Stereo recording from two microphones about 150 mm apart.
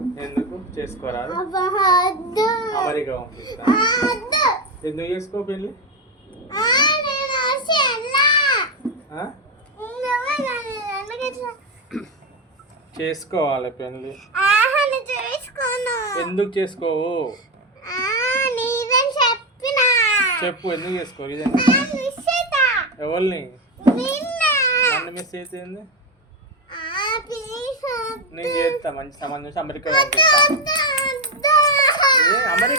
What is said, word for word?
ఎందుకు చేసుకోరాదు? అమెరికా పంపిస్తా. ఎందుకు చేసుకో పెళ్ళి? చేసుకోవాలి పెళ్ళి. ఎందుకు చేసుకోవు? చెప్పు ఎందుకు చేసుకో? ఎవరిని? నన్ను మిస్ అయిపోయింది. నేను చేస్తా మంచి సంబంధం అమెరికా పంపిస్తా. అమెరికా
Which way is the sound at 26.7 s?
35° left (ahead or behind).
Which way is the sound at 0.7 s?
20° left (ahead or behind).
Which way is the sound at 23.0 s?
25° left (ahead or behind).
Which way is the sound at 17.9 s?
25° left (ahead or behind).